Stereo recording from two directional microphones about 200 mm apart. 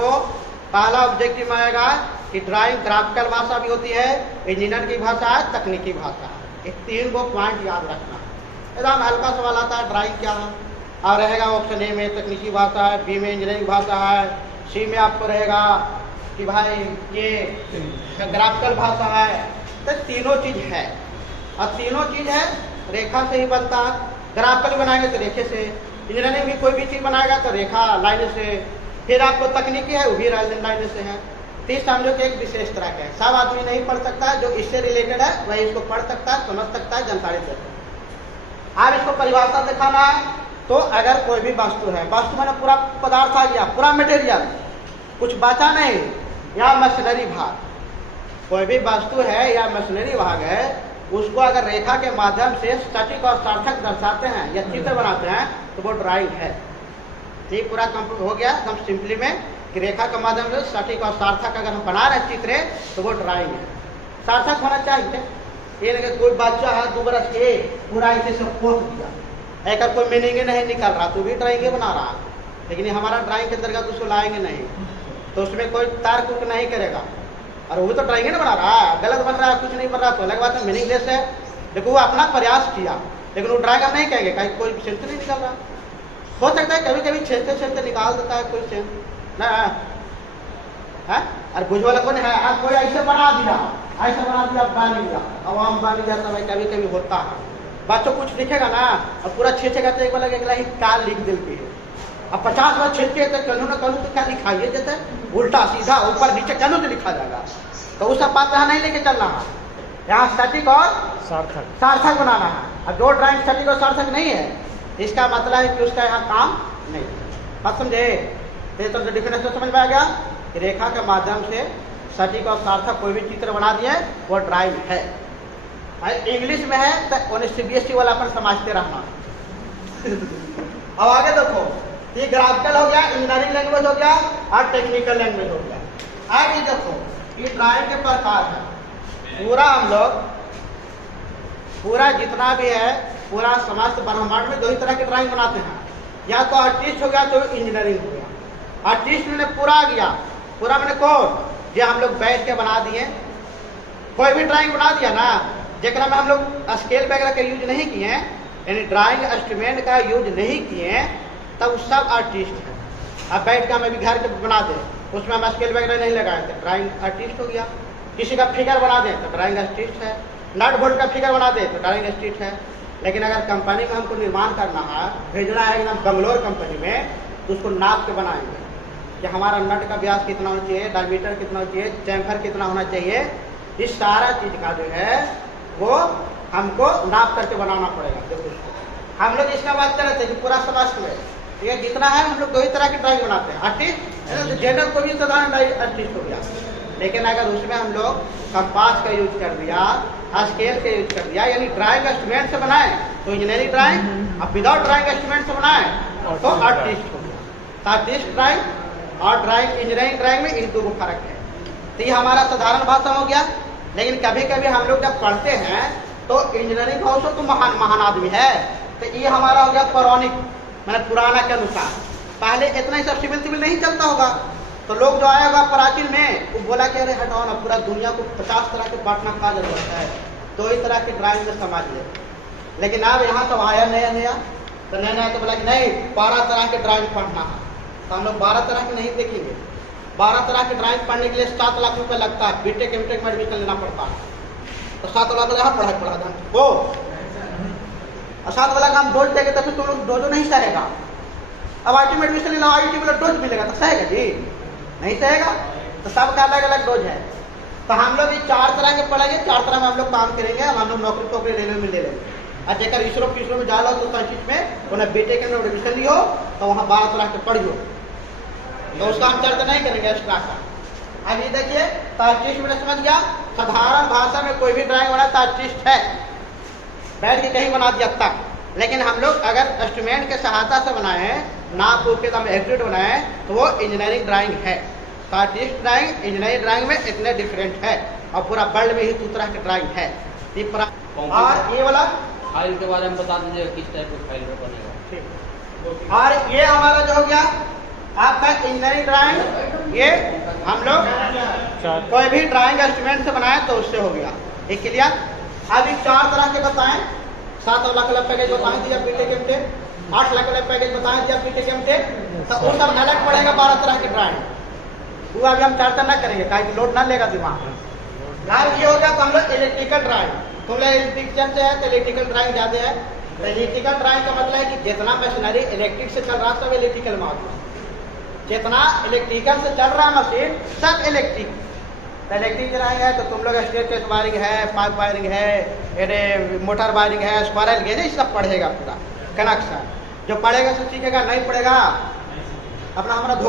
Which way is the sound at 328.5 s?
25° right (ahead or behind).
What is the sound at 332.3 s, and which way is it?
A woman's voice, 10° left (ahead or behind).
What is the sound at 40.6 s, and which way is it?
A woman's voice, 10° right (ahead or behind).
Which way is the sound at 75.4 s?
5° right (ahead or behind).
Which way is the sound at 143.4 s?
10° right (ahead or behind).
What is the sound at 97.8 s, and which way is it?
A woman's voice, 10° right (ahead or behind).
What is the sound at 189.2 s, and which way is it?
A woman's voice, centre (ahead or behind).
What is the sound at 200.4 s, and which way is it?
A woman's voice, 5° right (ahead or behind).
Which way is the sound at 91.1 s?
5° right (ahead or behind).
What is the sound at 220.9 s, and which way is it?
A man's voice, 5° right (ahead or behind).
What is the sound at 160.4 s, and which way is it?
A woman's voice, 5° right (ahead or behind).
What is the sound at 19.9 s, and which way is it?
A woman's voice, 10° right (ahead or behind).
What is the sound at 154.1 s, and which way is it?
A woman's voice, 5° right (ahead or behind).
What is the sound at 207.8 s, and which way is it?
A man's voice, 5° right (ahead or behind).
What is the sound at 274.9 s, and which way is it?
A woman's voice, 5° right (ahead or behind).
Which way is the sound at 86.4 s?
5° right (ahead or behind).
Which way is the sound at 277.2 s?
10° left (ahead or behind).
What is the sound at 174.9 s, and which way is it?
A man's voice, 10° right (ahead or behind).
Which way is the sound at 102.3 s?
10° right (ahead or behind).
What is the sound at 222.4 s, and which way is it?
A woman's voice, 5° right (ahead or behind).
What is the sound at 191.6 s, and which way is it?
Speech, 5° right (ahead or behind).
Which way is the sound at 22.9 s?
5° right (ahead or behind).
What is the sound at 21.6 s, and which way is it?
A woman's voice, 10° right (ahead or behind).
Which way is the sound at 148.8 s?
5° right (ahead or behind).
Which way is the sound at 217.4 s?
Centre (ahead or behind).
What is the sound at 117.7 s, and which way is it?
A man's voice, 10° right (ahead or behind).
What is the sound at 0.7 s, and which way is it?
A man's voice, 5° right (ahead or behind).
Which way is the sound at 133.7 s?
5° right (ahead or behind).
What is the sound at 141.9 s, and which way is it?
A woman's voice, 10° left (ahead or behind).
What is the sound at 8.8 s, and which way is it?
A man's voice, 5° right (ahead or behind).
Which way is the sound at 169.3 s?
5° right (ahead or behind).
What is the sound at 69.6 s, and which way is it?
A man's voice, centre (ahead or behind).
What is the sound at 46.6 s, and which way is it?
A woman's voice, 5° right (ahead or behind).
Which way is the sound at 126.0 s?
10° right (ahead or behind).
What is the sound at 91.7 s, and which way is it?
Speech, 5° right (ahead or behind).